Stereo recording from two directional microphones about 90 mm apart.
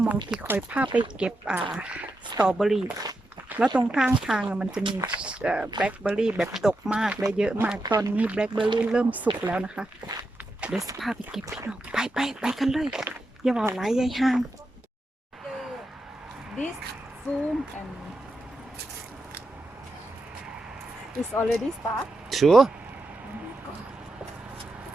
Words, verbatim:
มองที่คอยพาไปเก็บอ่าสตรอเบอรี่แล้วตรงข้างทางมันจะมีแบล็คเบอร์รี่แบบดกมากเลยเยอะมากตอนนี้แบล็คเบอร์รี่เริ่มสุกแล้วนะคะเดี๋ยวสิพาไปเก็บพี่น้องไปไปไปกันเลยอย่าบอกไรยายห้าง this zoom and it's already start sure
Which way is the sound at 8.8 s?
15° right (ahead or behind).